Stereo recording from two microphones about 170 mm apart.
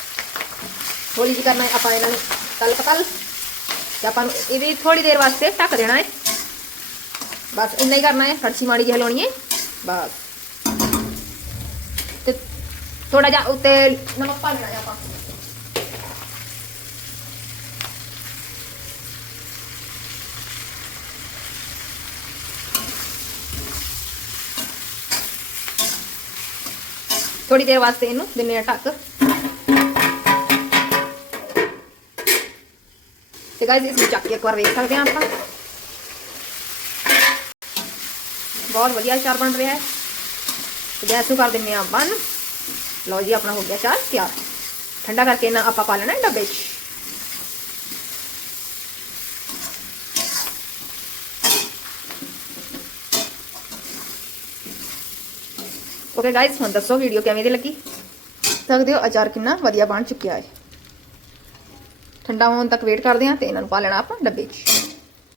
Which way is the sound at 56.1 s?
10° right (ahead or behind).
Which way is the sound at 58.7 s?
20° right (ahead or behind).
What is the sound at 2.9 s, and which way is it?
Sizzle, 20° right (ahead or behind).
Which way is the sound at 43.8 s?
10° right (ahead or behind).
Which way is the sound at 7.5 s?
20° right (ahead or behind).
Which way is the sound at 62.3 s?
25° right (ahead or behind).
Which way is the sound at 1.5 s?
20° right (ahead or behind).